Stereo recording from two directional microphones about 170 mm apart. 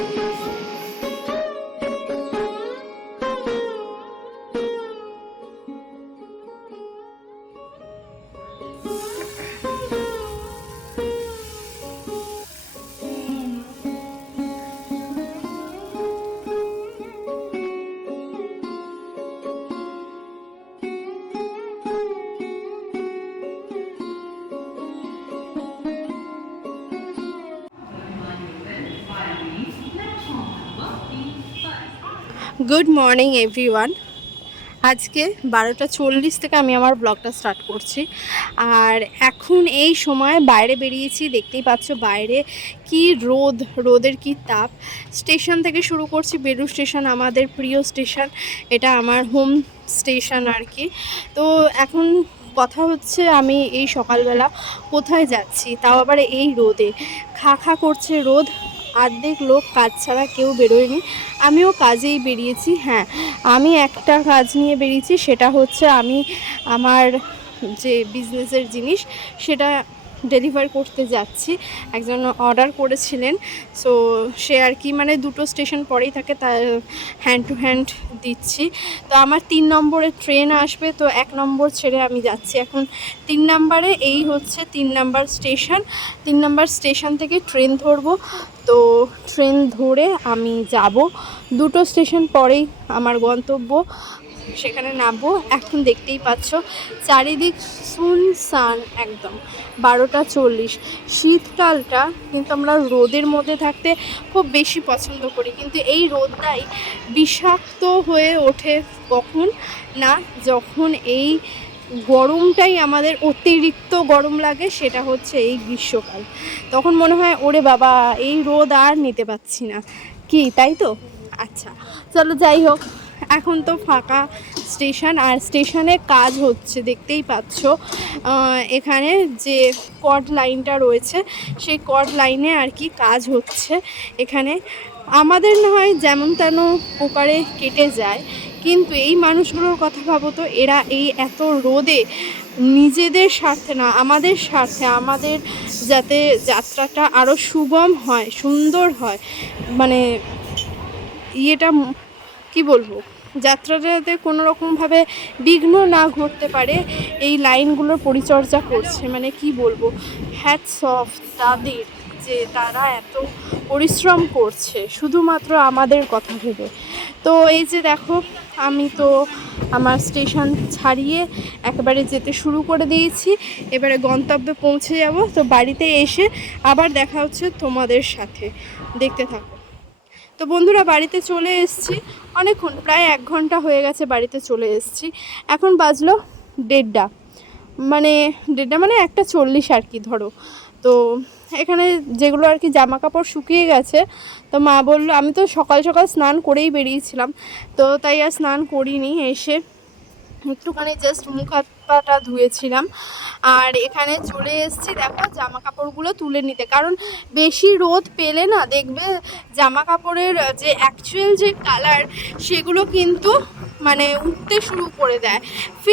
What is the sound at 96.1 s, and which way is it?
Speech, 30° right (ahead or behind).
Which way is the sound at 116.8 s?
30° right (ahead or behind).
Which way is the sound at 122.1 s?
30° right (ahead or behind).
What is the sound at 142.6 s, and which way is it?
A woman's voice, 25° right (ahead or behind).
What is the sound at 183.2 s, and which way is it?
A woman's voice, 25° right (ahead or behind).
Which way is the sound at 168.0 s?
30° right (ahead or behind).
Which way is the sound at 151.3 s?
35° right (ahead or behind).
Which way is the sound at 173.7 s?
50° right (ahead or behind).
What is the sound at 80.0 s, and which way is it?
Speech, 35° right (ahead or behind).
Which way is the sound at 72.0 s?
30° right (ahead or behind).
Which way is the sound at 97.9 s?
15° right (ahead or behind).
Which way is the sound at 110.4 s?
35° right (ahead or behind).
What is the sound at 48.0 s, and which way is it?
A woman's voice, 50° right (ahead or behind).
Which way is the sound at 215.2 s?
40° right (ahead or behind).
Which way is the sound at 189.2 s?
25° right (ahead or behind).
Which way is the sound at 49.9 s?
50° right (ahead or behind).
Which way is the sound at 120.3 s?
35° right (ahead or behind).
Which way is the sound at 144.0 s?
35° right (ahead or behind).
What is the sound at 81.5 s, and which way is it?
A woman's voice, 20° right (ahead or behind).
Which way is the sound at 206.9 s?
25° right (ahead or behind).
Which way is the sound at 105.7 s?
30° right (ahead or behind).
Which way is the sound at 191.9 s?
30° right (ahead or behind).